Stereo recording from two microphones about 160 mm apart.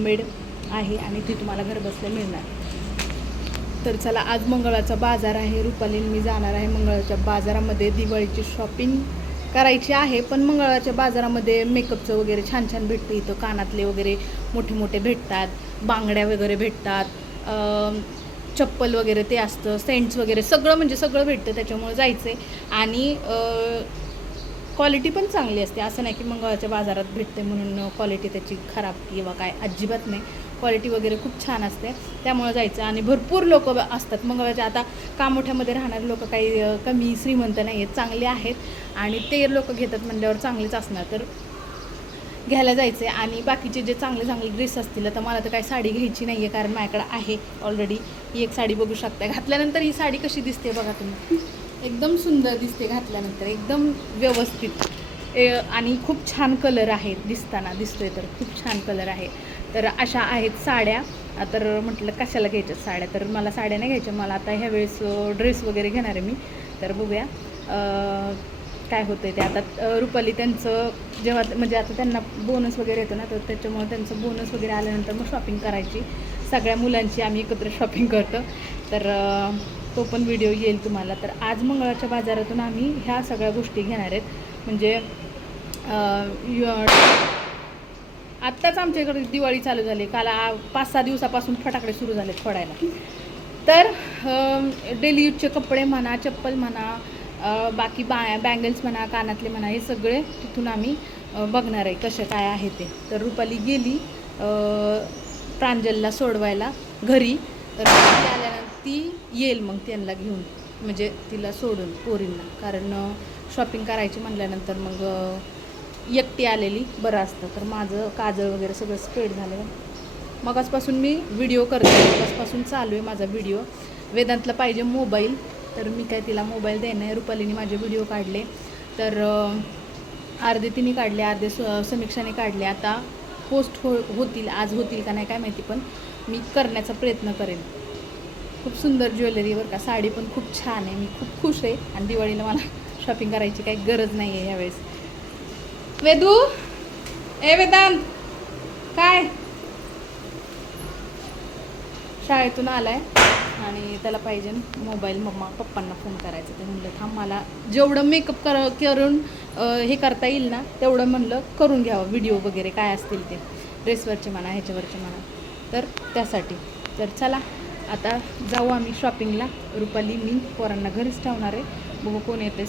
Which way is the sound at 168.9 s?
5° right (ahead or behind).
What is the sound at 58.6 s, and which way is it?
A woman's voice, 10° right (ahead or behind).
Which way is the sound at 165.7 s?
10° right (ahead or behind).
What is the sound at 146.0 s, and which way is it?
A woman's voice, centre (ahead or behind).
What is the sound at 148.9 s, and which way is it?
A child's voice, 5° right (ahead or behind).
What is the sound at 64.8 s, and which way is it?
Speech, 10° right (ahead or behind).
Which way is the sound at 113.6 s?
5° right (ahead or behind).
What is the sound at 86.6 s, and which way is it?
A woman's voice, 10° right (ahead or behind).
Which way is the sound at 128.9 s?
10° right (ahead or behind).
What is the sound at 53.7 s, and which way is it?
A woman's voice, 10° right (ahead or behind).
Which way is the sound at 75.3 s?
5° right (ahead or behind).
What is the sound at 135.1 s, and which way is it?
A woman's voice, 15° right (ahead or behind).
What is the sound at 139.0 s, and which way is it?
A woman's voice, 15° right (ahead or behind).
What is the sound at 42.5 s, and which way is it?
A woman's voice, 15° right (ahead or behind).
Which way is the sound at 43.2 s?
5° right (ahead or behind).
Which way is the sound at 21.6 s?
10° right (ahead or behind).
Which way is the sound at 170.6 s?
15° right (ahead or behind).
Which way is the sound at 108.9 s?
Centre (ahead or behind).